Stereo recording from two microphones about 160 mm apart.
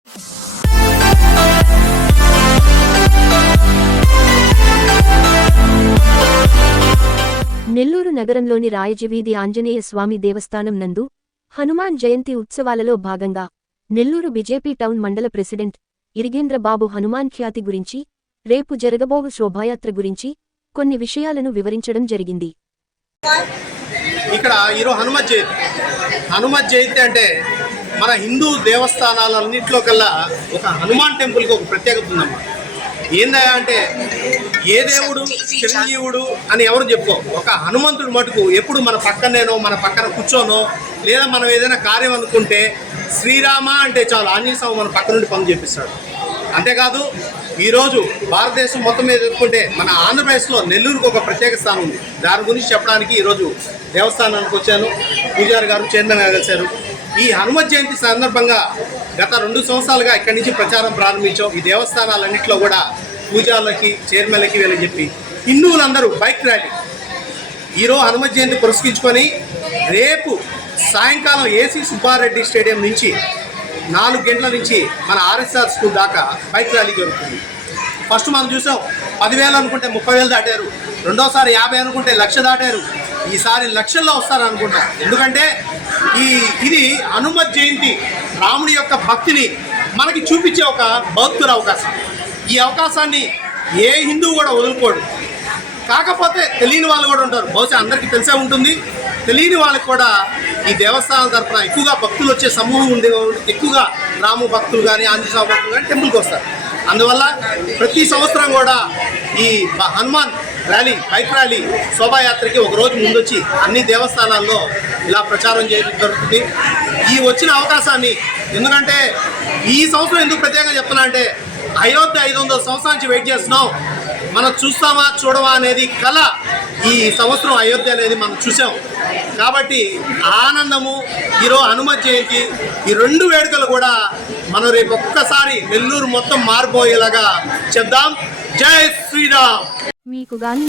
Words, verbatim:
నెల్లూరు నగరంలోని రాయజవీధి ఆంజనేయ స్వామి దేవస్థానం నందు హనుమాన్ జయంతి ఉత్సవాలలో భాగంగా నెల్లూరు బీజేపీ టౌన్ మండల ప్రెసిడెంట్ ఇరిగేంద్రబాబు హనుమాన్ ఖ్యాతి గురించి, రేపు జరగబోవు శోభాయాత్ర గురించి కొన్ని విషయాలను వివరించడం జరిగింది. ఇక్కడ ఈరోజు హనుమత్ జయంతి హనుమత్ జయంతి అంటే మన హిందూ దేవస్థానాలన్నింటిలో కల్లా ఒక హనుమాన్ టెంపుల్కి ఒక ప్రత్యేకత ఉందమ్మా. ఏందయ్యా అంటే ఏ దేవుడు చిరంజీవుడు అని ఎవరు చెప్పుకో, ఒక హనుమంతుడు మటుకు ఎప్పుడు మన పక్కనేనో మన పక్కన కూర్చోనో, లేదా మనం ఏదైనా కార్యం అనుకుంటే శ్రీరామ అంటే చాలు ఆంజనేయ స్వామి మన పక్క నుండి పని చేపిస్తాడు. అంతేకాదు ఈరోజు భారతదేశం మొత్తం మీద ఎదుర్కొంటే మన ఆంధ్రప్రదేశ్లో నెల్లూరుకు ఒక ప్రత్యేక స్థానం ఉంది. దాని గురించి చెప్పడానికి ఈరోజు దేవస్థానానికి వచ్చాను. పూజారి గారు చైర్మన్ గారు కలిశారు. ఈ హనుమత్ జయంతి సందర్భంగా గత రెండు సంవత్సరాలుగా ఇక్కడి నుంచి ప్రచారం ప్రారంభించాం. ఈ దేవస్థానాలన్నింటిలో కూడా పూజారులకి చైర్మన్లకి వీళ్ళని చెప్పి హిందువులందరూ బైక్ ర్యాలీ ఈరోజు హనుమత్ జయంతి పురస్కరించుకొని రేపు సాయంకాలం ఏసీ సుబ్బారెడ్డి స్టేడియం నుంచి నాలుగు గంటల నుంచి మన ఆర్ఎస్ఆర్ స్కూల్ దాకా బైక్ ర్యాలీ జరుగుతుంది. ఫస్ట్ మనం చూసాం పదివేలు అనుకుంటే ముప్పై వేలు దాటారు, రెండోసారి యాభై అనుకుంటే లక్ష దాటారు, ఈసారి లక్షల్లో వస్తారు అనుకుంటాం. ఎందుకంటే ఈ ఇది హనుమత్ జయంతి రాముడి యొక్క భక్తిని మనకి చూపించే ఒక భక్తుల అవకాశం. ఈ అవకాశాన్ని ఏ హిందువు కూడా వదులుకోడు. కాకపోతే తెలియని వాళ్ళు కూడా ఉంటారు, బహుశా అందరికీ తెలిసే ఉంటుంది. తెలియని వాళ్ళకి కూడా ఈ దేవస్థానం తరఫున ఎక్కువగా భక్తులు వచ్చే సమూహం ఉండే ఎక్కువగా రాము భక్తులు కానీ ఆంజనేయ స్వామి భక్తులు కానీ టెంపుల్కి వస్తారు. అందువల్ల ప్రతి సంవత్సరం కూడా ఈ హనుమాన్ ర్యాలీ బైక్ ర్యాలీ శోభాయాత్రకి ఒకరోజు ముందొచ్చి అన్ని దేవస్థానాల్లో ఇలా ప్రచారం చేయడం జరుగుతుంది. ఈ వచ్చిన అవకాశాన్ని, ఎందుకంటే ఈ సంవత్సరం ఎందుకు ప్రత్యేకంగా చెప్తున్నా అంటే అయోధ్య ఐదు వందల సంవత్సరాల నుంచి వెయిట్ చేస్తున్నాం. మనం చూస్తామా చూడవా అనేది కళ ఈ సంవత్సరం అయోధ్య అనేది మనం చూసాం. కాబట్టి ఆనందము ఈరోజు హనుమత్ జయంతి ఈ రెండు వేడుకలు కూడా మనం రేపు ఒక్కసారి నెల్లూరు మొత్తం మారిపోయేలాగా చెప్దాం. జై శ్రీరామ్. మీకు గాని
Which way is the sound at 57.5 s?
15° right (ahead or behind).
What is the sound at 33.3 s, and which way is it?
Speech, 5° left (ahead or behind).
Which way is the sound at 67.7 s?
25° left (ahead or behind).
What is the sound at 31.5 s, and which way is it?
A man's voice, 20° right (ahead or behind).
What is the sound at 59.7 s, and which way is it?
A man's voice, 10° right (ahead or behind).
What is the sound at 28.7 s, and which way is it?
Speech, 5° left (ahead or behind).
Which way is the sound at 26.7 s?
25° right (ahead or behind).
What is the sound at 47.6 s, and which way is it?
A man's voice, 10° right (ahead or behind).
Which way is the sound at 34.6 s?
15° right (ahead or behind).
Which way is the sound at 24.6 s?
25° right (ahead or behind).